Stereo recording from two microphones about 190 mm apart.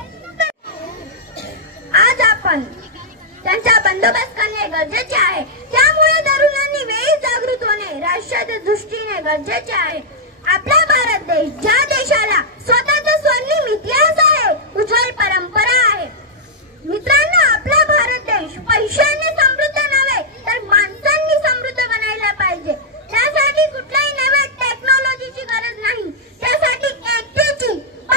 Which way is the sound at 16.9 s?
55° right (ahead or behind).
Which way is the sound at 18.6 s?
55° right (ahead or behind).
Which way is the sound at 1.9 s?
55° right (ahead or behind).